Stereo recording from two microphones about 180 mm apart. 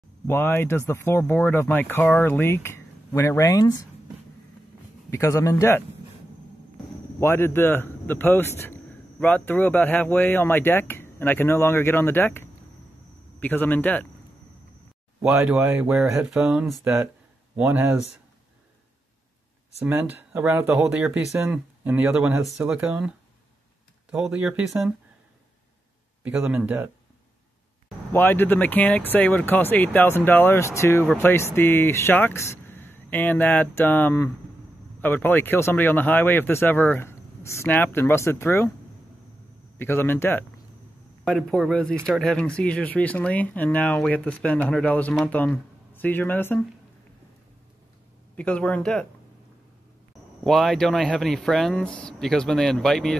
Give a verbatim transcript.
Why does the floorboard of my car leak when it rains? Because I'm in debt. Why did the, the post rot through about halfway on my deck and I can no longer get on the deck? Because I'm in debt. Why do I wear headphones that one has cement around it to hold the earpiece in and the other one has silicone to hold the earpiece in? Because I'm in debt. Why did the mechanic say it would cost eight thousand dollars to replace the shocks, and that um, I would probably kill somebody on the highway if this ever snapped and rusted through? Because I'm in debt. Why did poor Rosie start having seizures recently, and now we have to spend one hundred dollars a month on seizure medicine? Because we're in debt. Why don't I have any friends? Because when they invite me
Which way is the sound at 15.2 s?
10° right (ahead or behind).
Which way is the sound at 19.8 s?
15° right (ahead or behind).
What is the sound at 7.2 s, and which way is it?
Speech, 15° left (ahead or behind).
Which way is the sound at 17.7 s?
10° right (ahead or behind).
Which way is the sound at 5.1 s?
15° left (ahead or behind).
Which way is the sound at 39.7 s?
15° left (ahead or behind).